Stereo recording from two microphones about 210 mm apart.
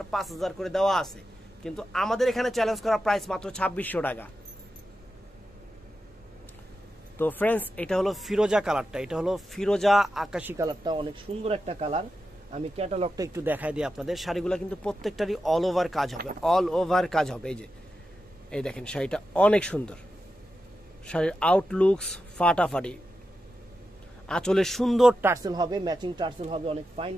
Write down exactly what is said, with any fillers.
পাঁচ হাজার করে দেওয়া আছে, কিন্তু আমাদের এখানে চ্যালেঞ্জ করা প্রাইস মাত্র ছাব্বিশশো টাকা। তো ফ্রেন্ডস, এটা হলো ফিরোজা কালারটা, এটা হলো ফিরোজা আকাশি কালারটা, অনেক সুন্দর একটা কালার। আমি ক্যাটালগটা একটু দেখাই দিই আপনাদের। শাড়িগুলো কিন্তু প্রত্যেকটারই অল ওভার কাজ হবে, অল ওভার কাজ হবে। এই যে এই দেখেন শাড়িটা অনেক সুন্দর, শাড়ির আউটলুকস ফাটাফাটি। আঁচলে সুন্দর টার্সেল হবে, ম্যাচিং টার্সেল হবে, অনেক ফাইন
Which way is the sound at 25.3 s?
20° right (ahead or behind).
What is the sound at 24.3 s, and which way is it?
Speech, 5° left (ahead or behind).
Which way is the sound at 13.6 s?
5° right (ahead or behind).